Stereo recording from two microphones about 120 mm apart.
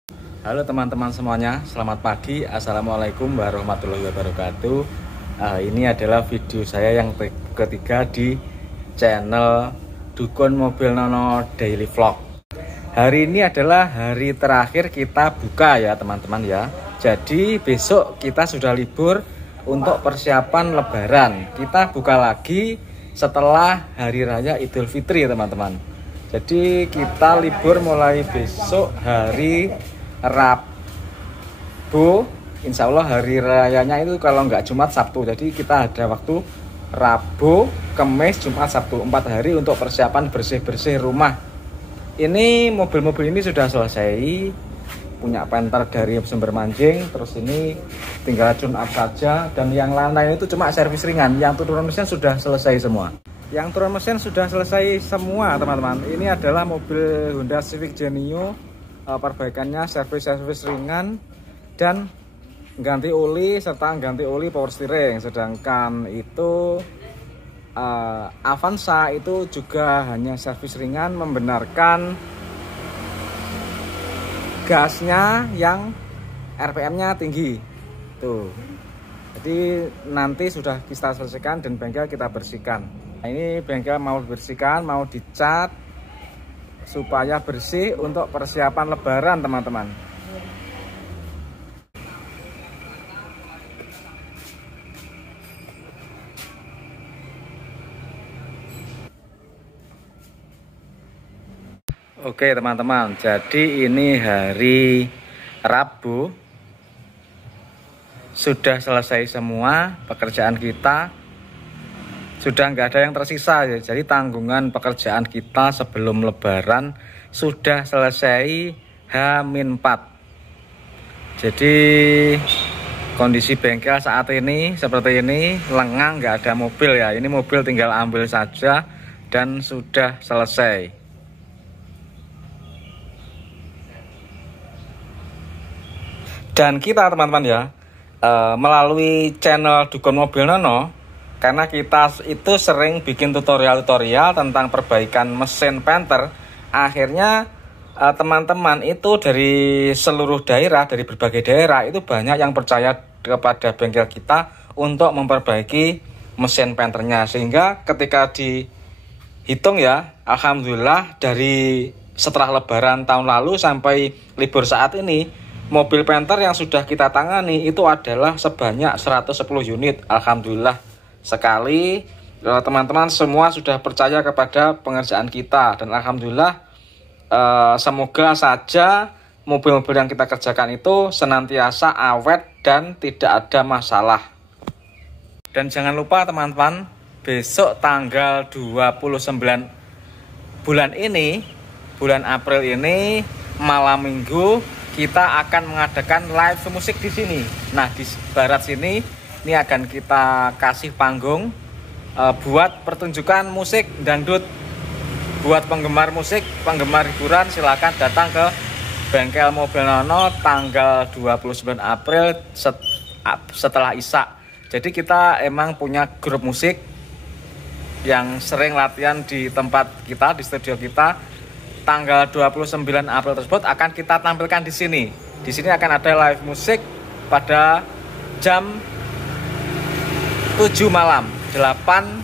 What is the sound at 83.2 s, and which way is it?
Speech, 10° left (ahead or behind).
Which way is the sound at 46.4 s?
10° left (ahead or behind).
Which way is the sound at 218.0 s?
Centre (ahead or behind).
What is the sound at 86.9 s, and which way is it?
Speech, 25° left (ahead or behind).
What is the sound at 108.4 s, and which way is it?
Speech, 15° left (ahead or behind).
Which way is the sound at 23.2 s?
5° left (ahead or behind).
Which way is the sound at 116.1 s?
15° left (ahead or behind).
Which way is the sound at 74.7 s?
25° left (ahead or behind).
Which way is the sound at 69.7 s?
30° left (ahead or behind).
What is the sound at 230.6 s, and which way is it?
A man's voice, centre (ahead or behind).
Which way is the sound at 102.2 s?
15° left (ahead or behind).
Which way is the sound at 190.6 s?
Centre (ahead or behind).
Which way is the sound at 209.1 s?
Centre (ahead or behind).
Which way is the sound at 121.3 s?
15° left (ahead or behind).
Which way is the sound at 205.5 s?
Centre (ahead or behind).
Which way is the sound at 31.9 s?
5° left (ahead or behind).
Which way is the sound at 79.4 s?
30° left (ahead or behind).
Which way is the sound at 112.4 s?
15° left (ahead or behind).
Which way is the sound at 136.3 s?
10° left (ahead or behind).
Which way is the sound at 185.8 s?
5° right (ahead or behind).